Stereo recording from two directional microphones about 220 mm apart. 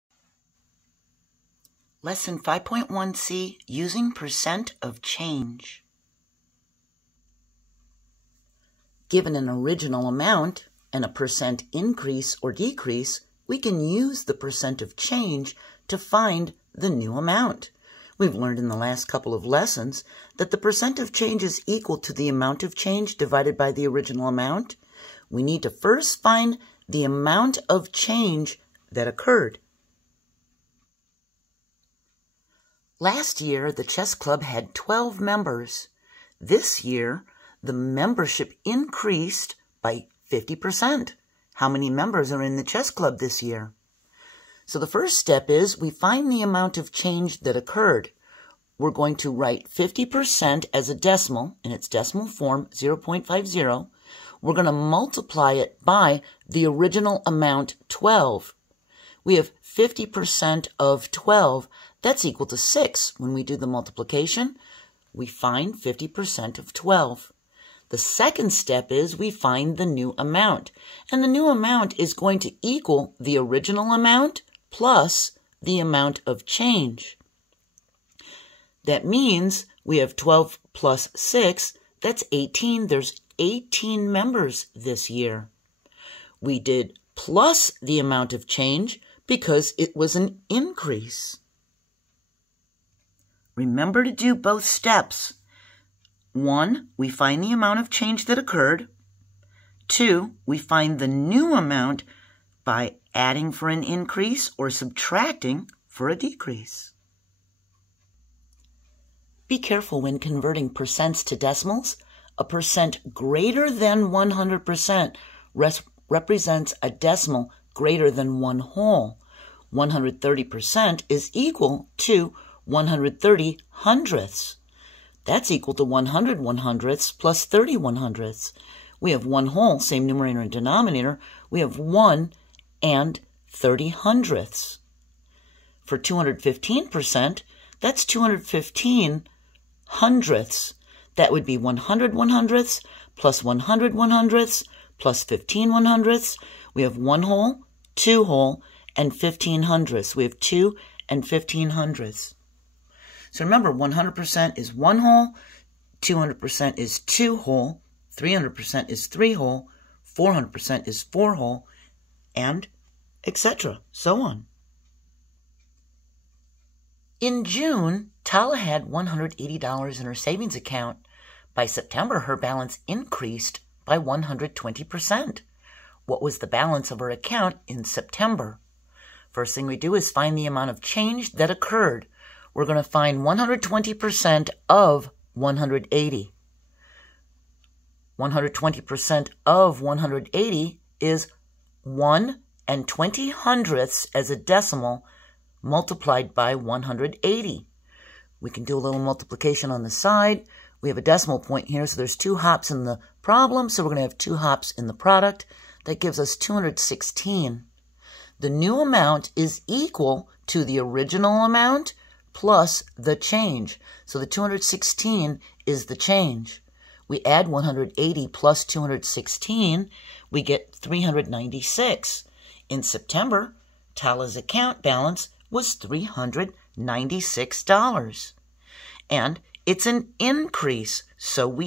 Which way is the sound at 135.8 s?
30° left (ahead or behind).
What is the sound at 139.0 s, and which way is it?
Speech, 30° left (ahead or behind).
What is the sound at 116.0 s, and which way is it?
Speech, 30° left (ahead or behind).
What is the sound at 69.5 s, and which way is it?
Speech, 25° left (ahead or behind).